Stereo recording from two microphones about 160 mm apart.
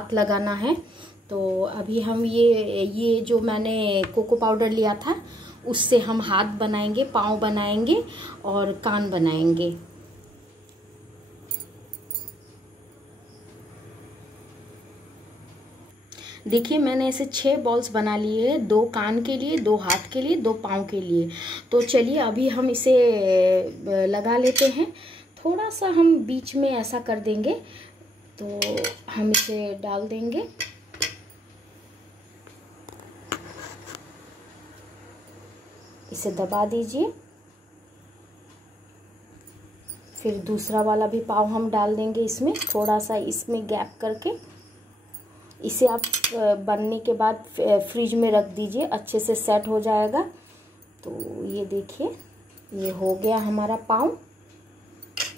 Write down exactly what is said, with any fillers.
हाथ लगाना है। तो अभी हम ये ये जो मैंने कोको पाउडर लिया था उससे हम हाथ बनाएंगे, पाँव बनाएंगे और कान बनाएंगे। देखिए मैंने ऐसे छह बॉल्स बना लिए हैं, दो कान के लिए, दो हाथ के लिए, दो पाँव के लिए। तो चलिए अभी हम इसे लगा लेते हैं। थोड़ा सा हम बीच में ऐसा कर देंगे तो हम इसे डाल देंगे। इसे दबा दीजिए। फिर दूसरा वाला भी पाँव हम डाल देंगे इसमें, थोड़ा सा इसमें गैप करके। इसे आप बनने के बाद फ्रिज में रख दीजिए, अच्छे से सेट हो जाएगा। तो ये देखिए ये हो गया हमारा पाँव।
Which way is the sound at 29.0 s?
30° right (ahead or behind).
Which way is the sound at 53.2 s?
30° right (ahead or behind).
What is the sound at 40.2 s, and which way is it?
A woman's voice, 20° right (ahead or behind).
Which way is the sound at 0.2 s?
25° right (ahead or behind).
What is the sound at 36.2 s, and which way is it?
A woman's voice, 20° right (ahead or behind).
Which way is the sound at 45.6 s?
15° right (ahead or behind).